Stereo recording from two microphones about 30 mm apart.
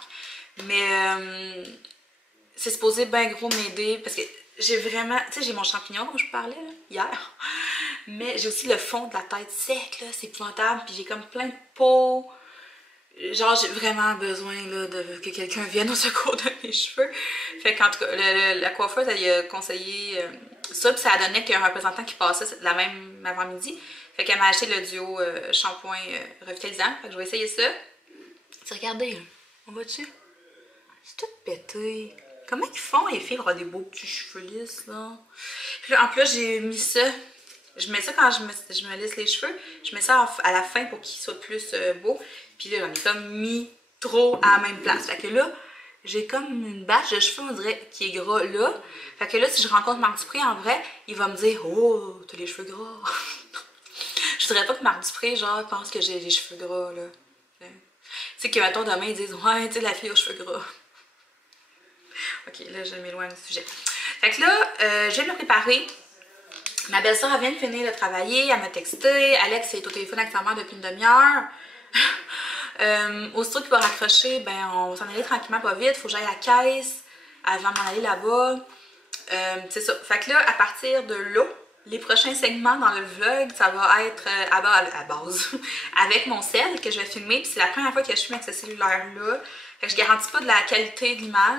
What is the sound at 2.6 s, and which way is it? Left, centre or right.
Speech, centre.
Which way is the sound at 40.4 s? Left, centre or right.
Centre.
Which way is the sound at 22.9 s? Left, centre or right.
Centre.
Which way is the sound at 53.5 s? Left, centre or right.
Centre.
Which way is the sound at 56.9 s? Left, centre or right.
Centre.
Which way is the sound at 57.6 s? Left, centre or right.
Centre.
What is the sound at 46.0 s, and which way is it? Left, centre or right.
Speech, centre.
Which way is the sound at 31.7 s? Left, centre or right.
Centre.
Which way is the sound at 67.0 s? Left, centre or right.
Centre.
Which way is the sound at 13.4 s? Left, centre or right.
Centre.